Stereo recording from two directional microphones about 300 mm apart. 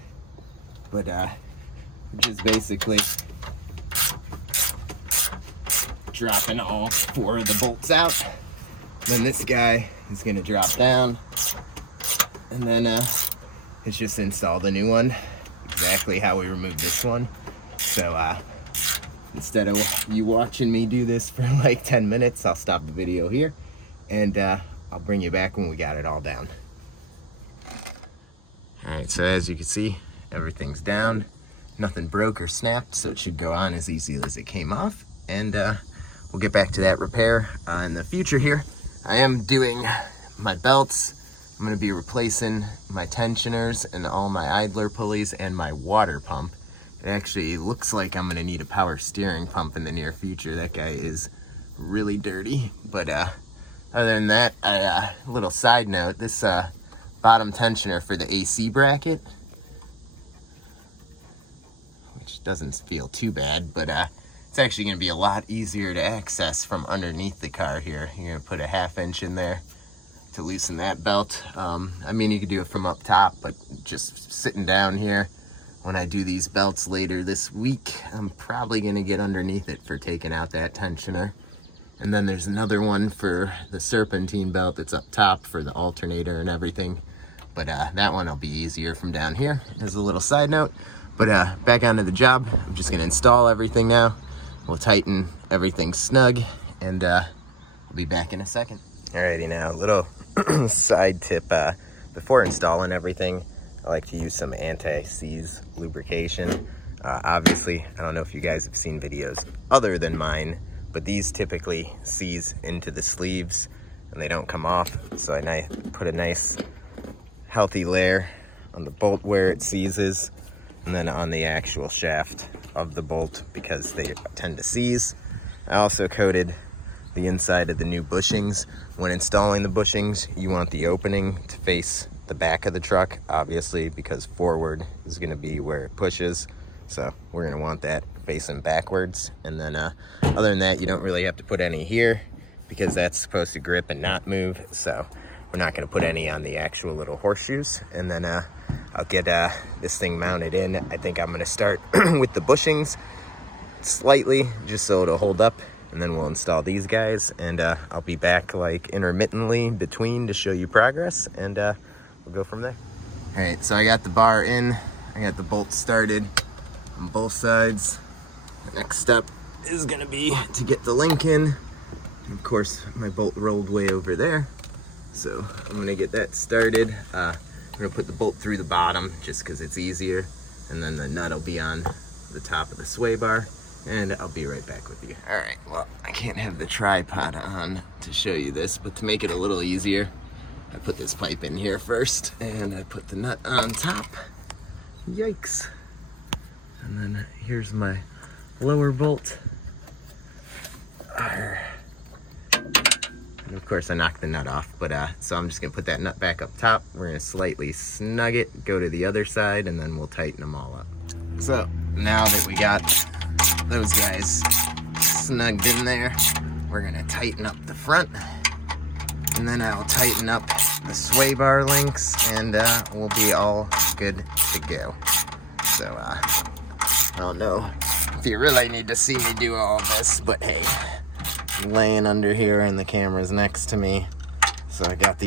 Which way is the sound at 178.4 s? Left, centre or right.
Centre.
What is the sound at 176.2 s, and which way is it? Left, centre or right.
Speech, centre.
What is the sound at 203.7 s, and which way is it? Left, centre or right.
Speech, centre.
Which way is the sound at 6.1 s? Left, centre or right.
Right.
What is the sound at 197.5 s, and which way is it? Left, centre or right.
Speech, centre.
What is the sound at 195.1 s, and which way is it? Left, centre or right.
Speech, left.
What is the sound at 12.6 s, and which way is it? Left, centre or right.
Speech, right.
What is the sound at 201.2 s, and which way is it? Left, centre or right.
Speech, centre.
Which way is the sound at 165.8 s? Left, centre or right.
Centre.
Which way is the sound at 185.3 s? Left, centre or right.
Centre.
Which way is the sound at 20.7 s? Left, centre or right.
Right.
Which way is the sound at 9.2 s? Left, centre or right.
Right.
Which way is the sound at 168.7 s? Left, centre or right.
Centre.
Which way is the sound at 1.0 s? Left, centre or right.
Right.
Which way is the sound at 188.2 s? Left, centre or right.
Centre.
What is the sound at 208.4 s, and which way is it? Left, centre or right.
Speech, centre.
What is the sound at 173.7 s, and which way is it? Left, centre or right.
Speech, centre.